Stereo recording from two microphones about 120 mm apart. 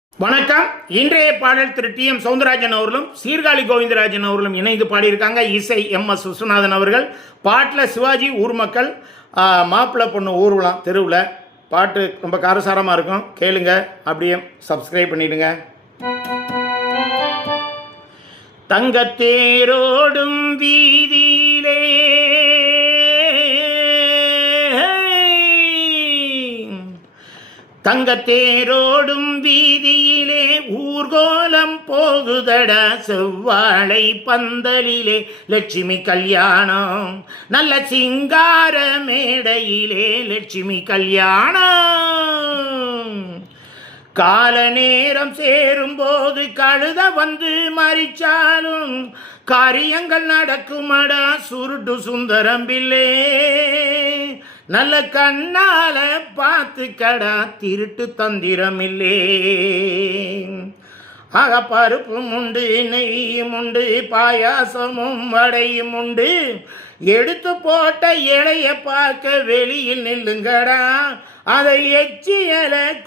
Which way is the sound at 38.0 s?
5° left (ahead or behind).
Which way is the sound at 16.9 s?
65° left (ahead or behind).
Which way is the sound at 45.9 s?
15° left (ahead or behind).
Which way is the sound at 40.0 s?
10° left (ahead or behind).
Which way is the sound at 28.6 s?
5° left (ahead or behind).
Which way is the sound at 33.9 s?
5° left (ahead or behind).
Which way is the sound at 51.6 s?
10° left (ahead or behind).